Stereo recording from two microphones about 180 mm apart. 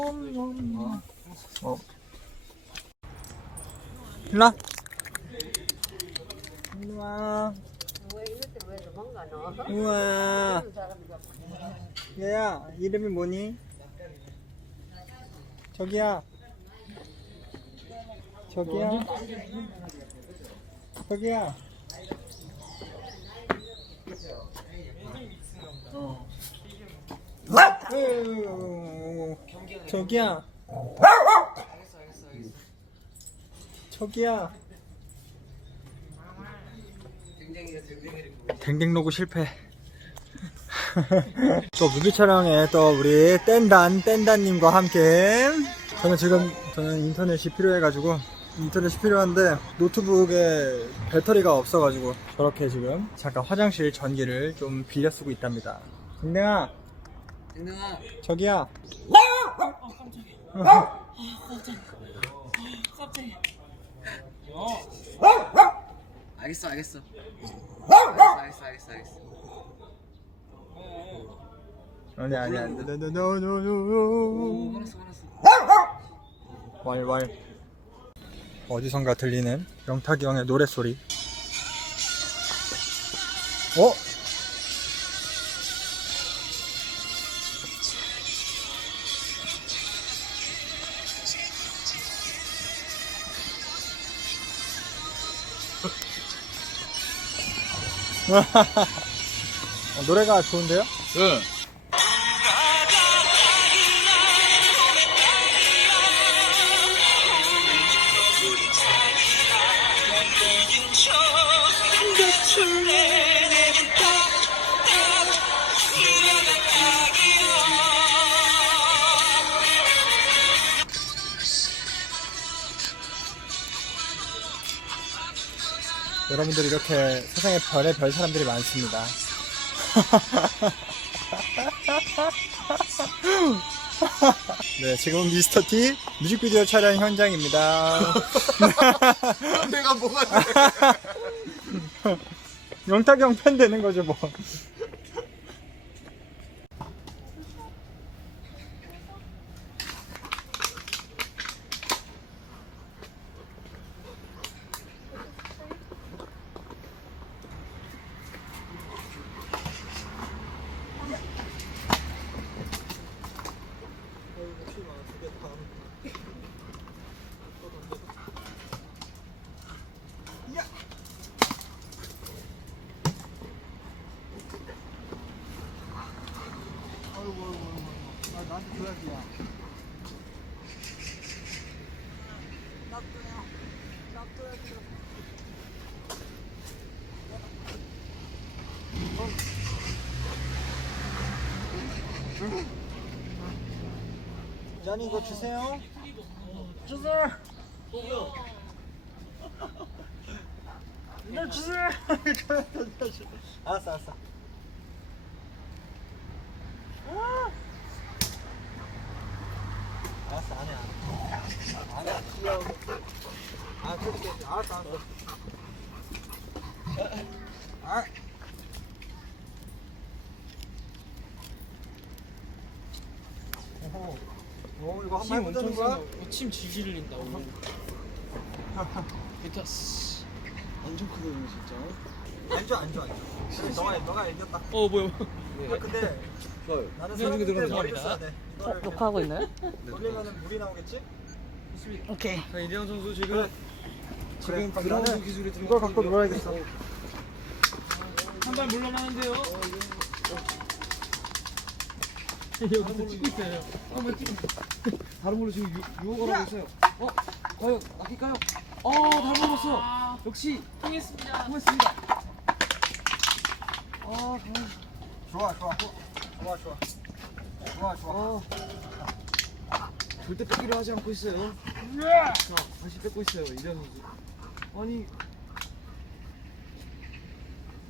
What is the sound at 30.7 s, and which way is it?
Dog, 10° right (ahead or behind).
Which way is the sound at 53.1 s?
15° left (ahead or behind).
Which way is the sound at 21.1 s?
45° left (ahead or behind).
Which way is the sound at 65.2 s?
30° right (ahead or behind).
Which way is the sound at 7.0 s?
15° left (ahead or behind).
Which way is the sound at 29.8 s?
30° left (ahead or behind).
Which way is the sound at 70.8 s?
35° right (ahead or behind).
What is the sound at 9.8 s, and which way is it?
Speech, 25° left (ahead or behind).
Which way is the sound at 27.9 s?
20° left (ahead or behind).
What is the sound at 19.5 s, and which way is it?
Speech, 60° right (ahead or behind).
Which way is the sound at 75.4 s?
20° right (ahead or behind).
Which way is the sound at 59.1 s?
30° right (ahead or behind).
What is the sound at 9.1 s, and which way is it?
Speech, centre (ahead or behind).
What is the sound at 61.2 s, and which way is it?
Speech, 35° right (ahead or behind).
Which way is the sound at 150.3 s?
Centre (ahead or behind).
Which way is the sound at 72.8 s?
20° left (ahead or behind).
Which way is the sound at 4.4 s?
15° left (ahead or behind).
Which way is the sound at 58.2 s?
25° left (ahead or behind).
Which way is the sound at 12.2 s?
15° left (ahead or behind).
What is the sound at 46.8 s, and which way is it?
Speech, 15° left (ahead or behind).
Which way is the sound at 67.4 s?
30° right (ahead or behind).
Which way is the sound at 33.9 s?
30° left (ahead or behind).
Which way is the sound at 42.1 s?
10° right (ahead or behind).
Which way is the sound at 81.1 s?
35° left (ahead or behind).